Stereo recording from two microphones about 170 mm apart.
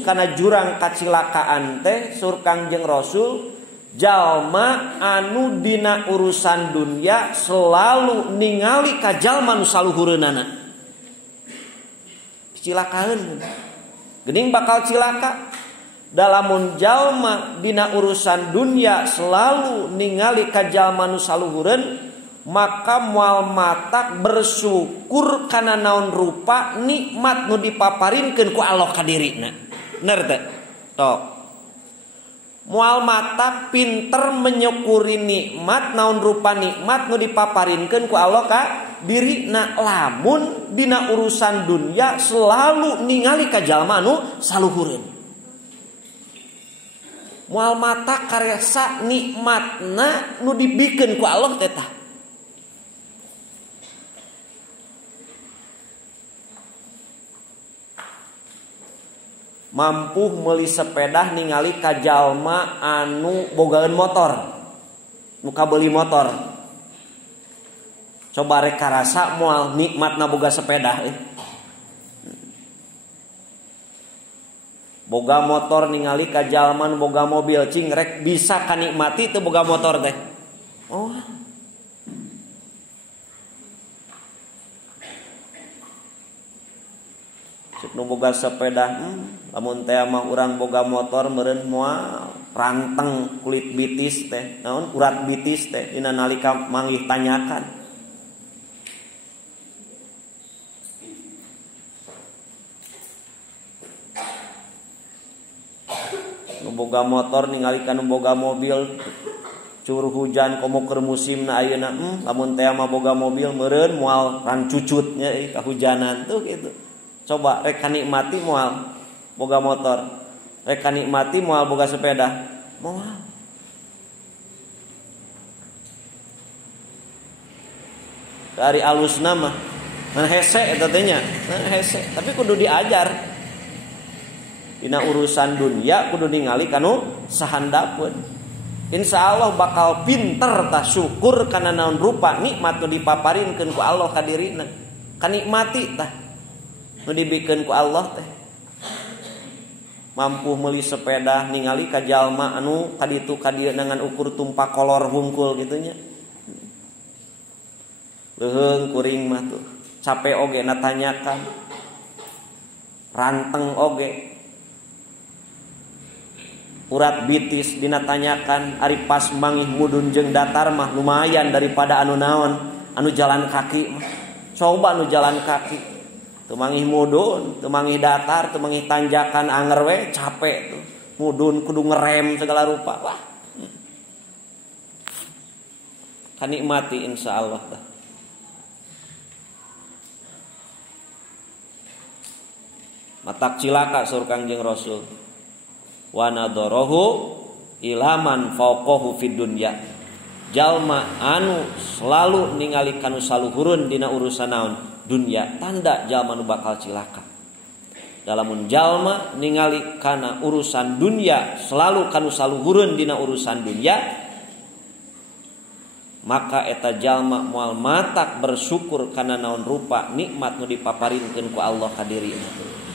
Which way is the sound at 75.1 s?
20° left (ahead or behind).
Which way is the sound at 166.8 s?
20° left (ahead or behind).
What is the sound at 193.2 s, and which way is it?
A man's voice, 30° left (ahead or behind).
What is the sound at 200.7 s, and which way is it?
A man's voice, 35° left (ahead or behind).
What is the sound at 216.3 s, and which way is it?
A man's voice, 35° left (ahead or behind).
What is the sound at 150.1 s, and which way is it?
A man's voice, 20° left (ahead or behind).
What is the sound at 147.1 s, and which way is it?
A man's voice, 20° left (ahead or behind).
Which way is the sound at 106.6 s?
20° left (ahead or behind).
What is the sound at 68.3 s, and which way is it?
A man's voice, 20° left (ahead or behind).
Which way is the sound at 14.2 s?
25° left (ahead or behind).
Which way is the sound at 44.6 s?
25° left (ahead or behind).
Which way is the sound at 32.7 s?
25° left (ahead or behind).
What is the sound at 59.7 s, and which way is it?
A man's voice, 20° left (ahead or behind).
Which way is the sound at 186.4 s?
35° left (ahead or behind).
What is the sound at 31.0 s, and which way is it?
A man's voice, 30° left (ahead or behind).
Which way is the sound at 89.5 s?
20° left (ahead or behind).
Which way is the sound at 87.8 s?
20° left (ahead or behind).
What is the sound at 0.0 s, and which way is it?
Music, 25° left (ahead or behind).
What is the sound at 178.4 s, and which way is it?
A man's voice, 20° left (ahead or behind).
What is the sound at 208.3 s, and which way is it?
A man's voice, 35° left (ahead or behind).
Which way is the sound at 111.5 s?
20° left (ahead or behind).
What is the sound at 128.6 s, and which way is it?
A man's voice, 25° left (ahead or behind).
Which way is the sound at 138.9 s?
20° left (ahead or behind).